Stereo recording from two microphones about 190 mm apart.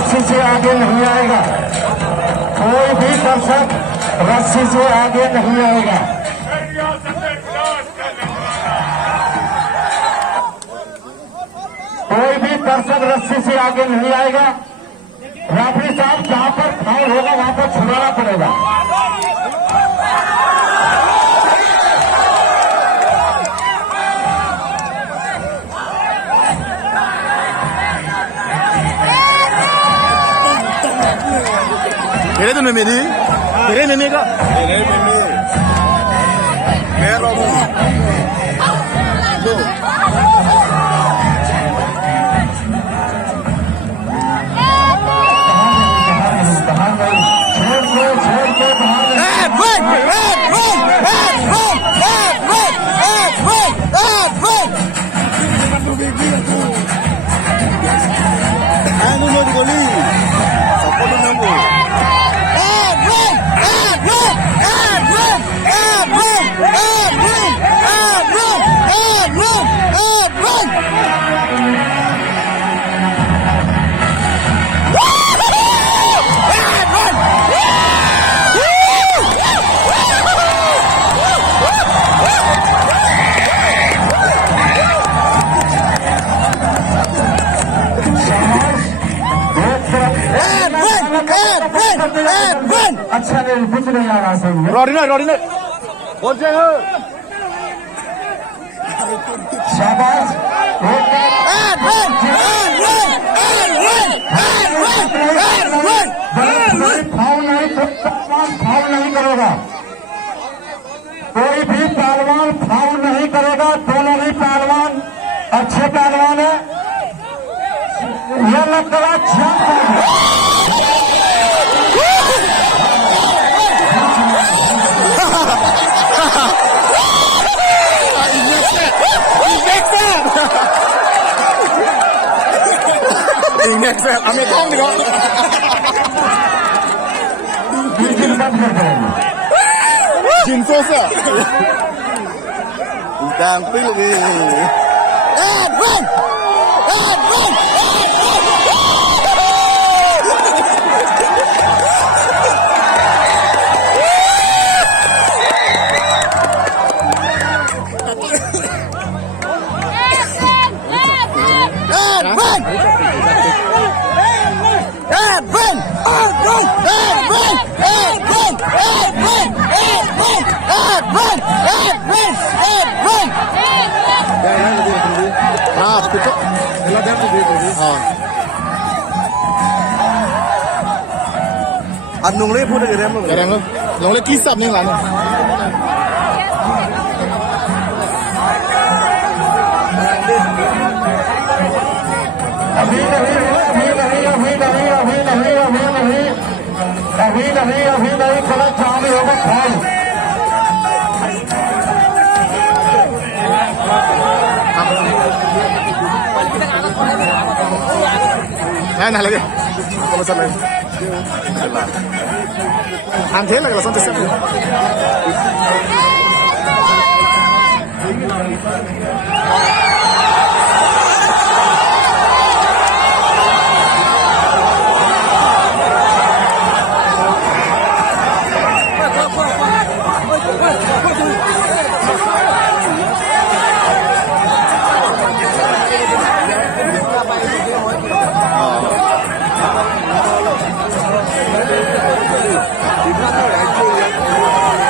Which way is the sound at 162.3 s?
20° right (ahead or behind).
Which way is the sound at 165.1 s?
10° right (ahead or behind).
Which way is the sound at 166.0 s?
20° left (ahead or behind).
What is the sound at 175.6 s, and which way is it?
Chatter, 20° left (ahead or behind).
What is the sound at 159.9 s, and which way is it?
Music, 15° right (ahead or behind).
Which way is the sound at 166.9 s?
25° right (ahead or behind).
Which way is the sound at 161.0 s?
30° right (ahead or behind).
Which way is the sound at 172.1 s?
35° right (ahead or behind).